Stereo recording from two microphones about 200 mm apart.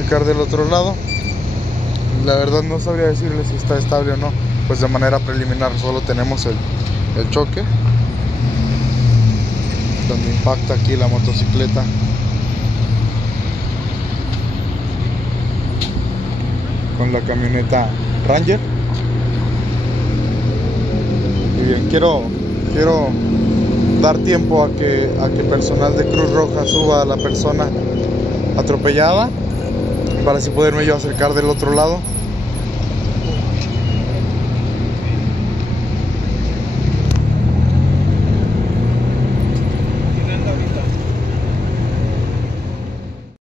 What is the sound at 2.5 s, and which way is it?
A man's voice, 10° left (ahead or behind).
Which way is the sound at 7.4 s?
5° right (ahead or behind).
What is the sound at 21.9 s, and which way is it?
Speech, 35° right (ahead or behind).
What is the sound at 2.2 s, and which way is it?
Speech, 25° left (ahead or behind).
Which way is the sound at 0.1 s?
15° left (ahead or behind).